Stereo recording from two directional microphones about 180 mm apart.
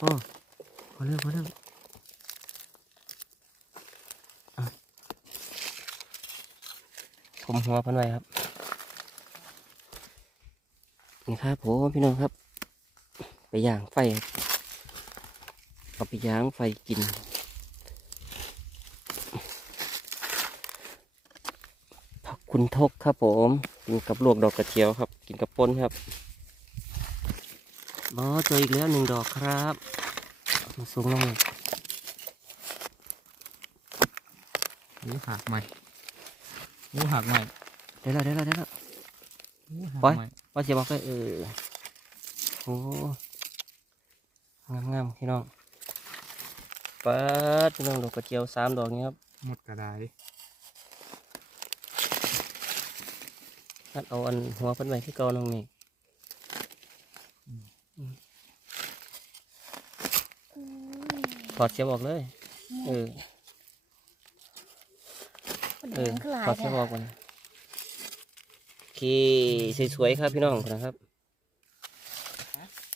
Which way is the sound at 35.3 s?
20° right (ahead or behind).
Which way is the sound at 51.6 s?
45° right (ahead or behind).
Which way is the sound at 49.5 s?
50° right (ahead or behind).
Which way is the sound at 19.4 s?
20° right (ahead or behind).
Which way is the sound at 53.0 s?
70° right (ahead or behind).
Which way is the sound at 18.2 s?
40° left (ahead or behind).